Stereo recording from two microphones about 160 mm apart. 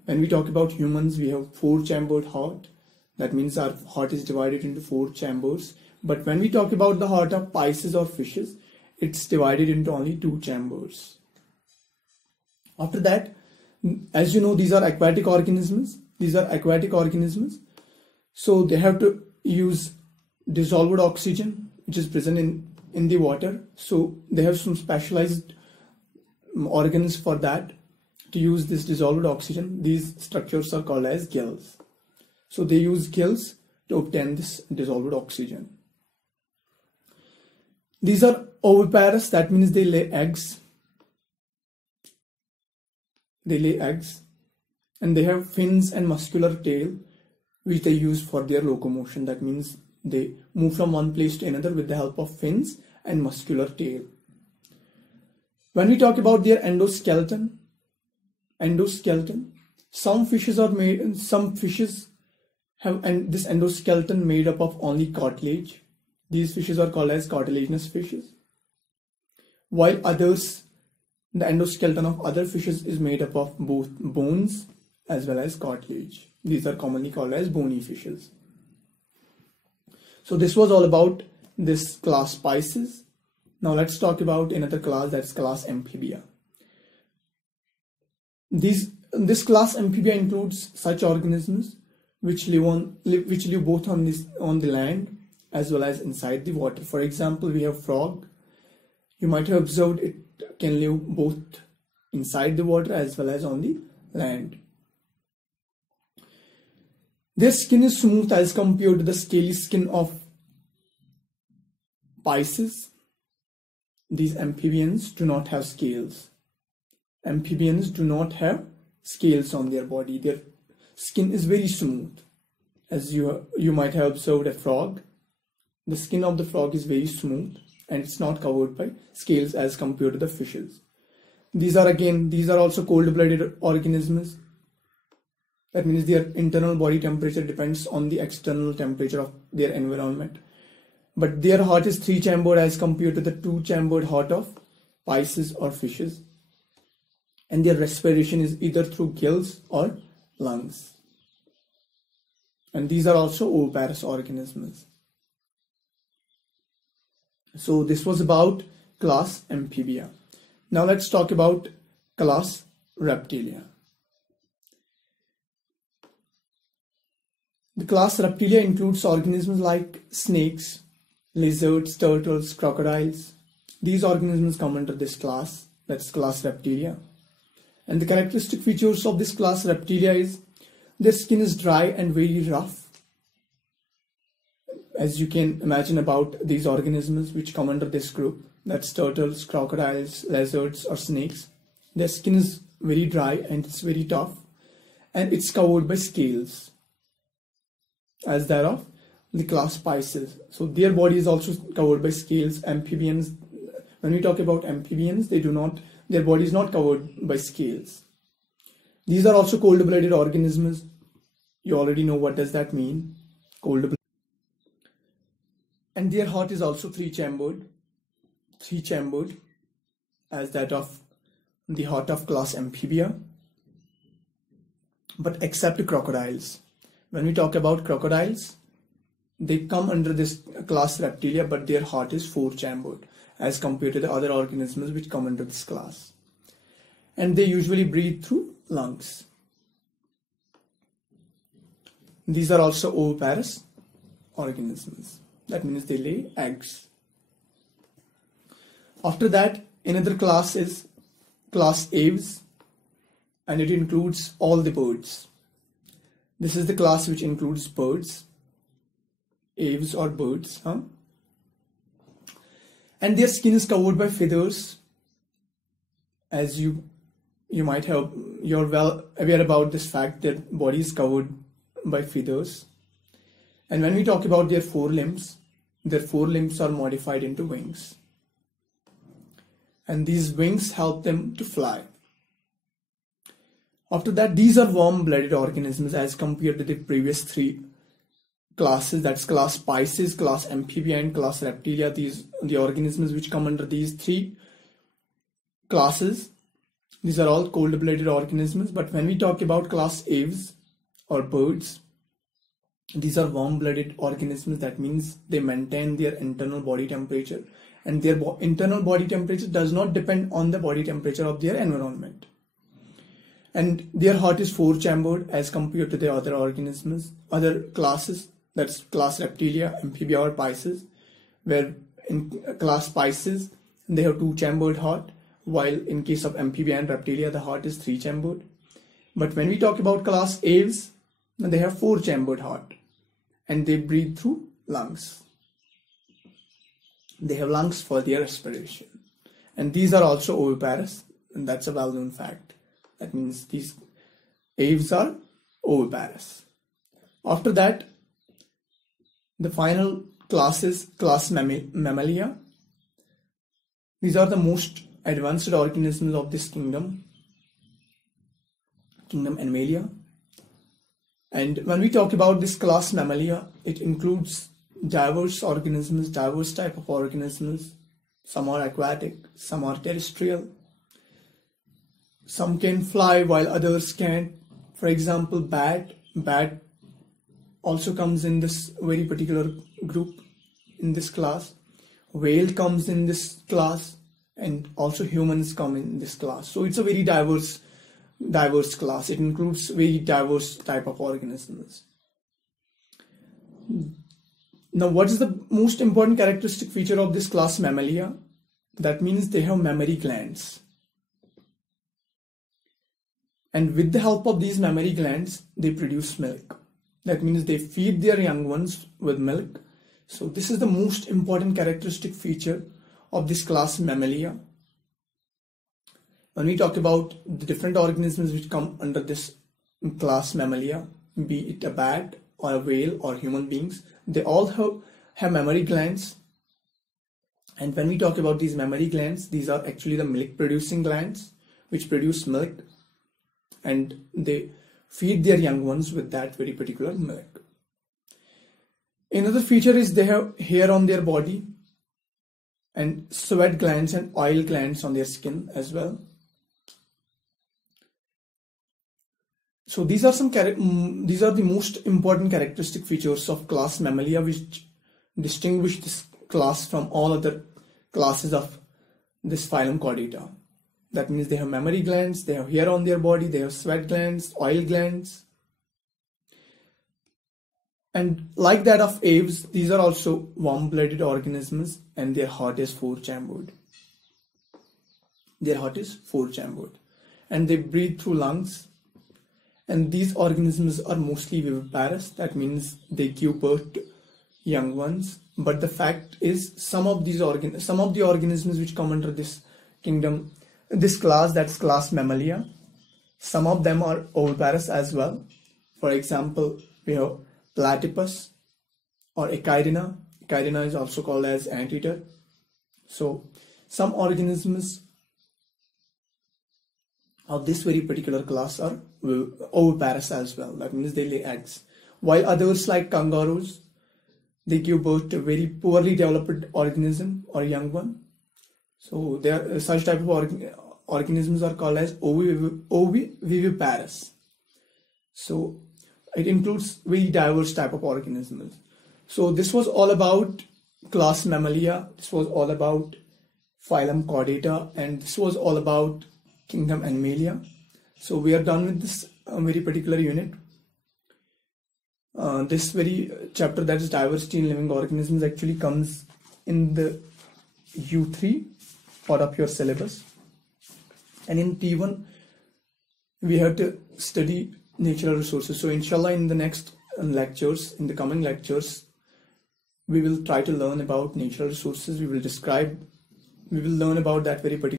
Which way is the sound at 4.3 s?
35° right (ahead or behind).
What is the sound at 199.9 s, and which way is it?
Speech, 35° right (ahead or behind).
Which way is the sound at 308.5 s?
20° right (ahead or behind).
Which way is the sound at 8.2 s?
35° right (ahead or behind).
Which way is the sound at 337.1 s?
20° right (ahead or behind).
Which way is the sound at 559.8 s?
20° right (ahead or behind).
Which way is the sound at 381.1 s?
20° right (ahead or behind).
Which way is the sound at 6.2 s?
20° right (ahead or behind).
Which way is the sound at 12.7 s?
25° right (ahead or behind).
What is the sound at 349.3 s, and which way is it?
Speech, 25° right (ahead or behind).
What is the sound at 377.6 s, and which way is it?
Speech, 25° right (ahead or behind).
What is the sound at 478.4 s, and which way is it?
Speech, centre (ahead or behind).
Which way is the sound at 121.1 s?
20° right (ahead or behind).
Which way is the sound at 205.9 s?
25° right (ahead or behind).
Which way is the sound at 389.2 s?
20° right (ahead or behind).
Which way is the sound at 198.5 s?
20° right (ahead or behind).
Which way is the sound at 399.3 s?
20° right (ahead or behind).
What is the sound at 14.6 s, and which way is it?
Speech, 20° right (ahead or behind).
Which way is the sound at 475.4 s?
20° right (ahead or behind).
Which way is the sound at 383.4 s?
25° right (ahead or behind).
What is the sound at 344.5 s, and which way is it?
Speech, 20° right (ahead or behind).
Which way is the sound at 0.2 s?
25° right (ahead or behind).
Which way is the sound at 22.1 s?
20° right (ahead or behind).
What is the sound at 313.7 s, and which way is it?
Speech, 25° right (ahead or behind).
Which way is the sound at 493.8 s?
20° right (ahead or behind).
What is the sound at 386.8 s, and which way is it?
Speech, 20° right (ahead or behind).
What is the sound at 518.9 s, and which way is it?
Speech, 20° right (ahead or behind).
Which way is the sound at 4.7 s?
20° right (ahead or behind).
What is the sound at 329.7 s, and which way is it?
Speech, 20° right (ahead or behind).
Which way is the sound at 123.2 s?
25° right (ahead or behind).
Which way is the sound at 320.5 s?
Centre (ahead or behind).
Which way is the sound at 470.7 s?
20° right (ahead or behind).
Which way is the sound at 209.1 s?
20° right (ahead or behind).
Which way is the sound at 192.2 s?
35° right (ahead or behind).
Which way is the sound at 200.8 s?
20° right (ahead or behind).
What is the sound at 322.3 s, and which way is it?
Speech, 20° right (ahead or behind).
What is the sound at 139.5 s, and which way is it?
Speech, 35° right (ahead or behind).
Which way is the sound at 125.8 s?
35° right (ahead or behind).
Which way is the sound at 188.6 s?
25° right (ahead or behind).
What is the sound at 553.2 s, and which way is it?
A man's voice, 20° right (ahead or behind).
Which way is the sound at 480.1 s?
20° right (ahead or behind).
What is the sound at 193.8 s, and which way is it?
Speech, 35° right (ahead or behind).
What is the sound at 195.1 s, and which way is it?
Speech, 20° right (ahead or behind).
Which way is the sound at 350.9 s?
25° right (ahead or behind).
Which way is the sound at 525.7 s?
25° right (ahead or behind).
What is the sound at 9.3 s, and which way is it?
Speech, 25° right (ahead or behind).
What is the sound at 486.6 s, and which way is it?
A man's voice, 20° right (ahead or behind).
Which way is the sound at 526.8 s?
20° right (ahead or behind).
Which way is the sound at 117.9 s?
20° right (ahead or behind).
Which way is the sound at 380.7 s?
20° right (ahead or behind).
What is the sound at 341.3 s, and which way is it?
Speech, 20° right (ahead or behind).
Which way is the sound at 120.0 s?
35° right (ahead or behind).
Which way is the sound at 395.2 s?
20° right (ahead or behind).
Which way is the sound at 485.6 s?
20° right (ahead or behind).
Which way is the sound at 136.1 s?
20° right (ahead or behind).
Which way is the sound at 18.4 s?
20° right (ahead or behind).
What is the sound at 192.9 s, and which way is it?
Speech, 20° right (ahead or behind).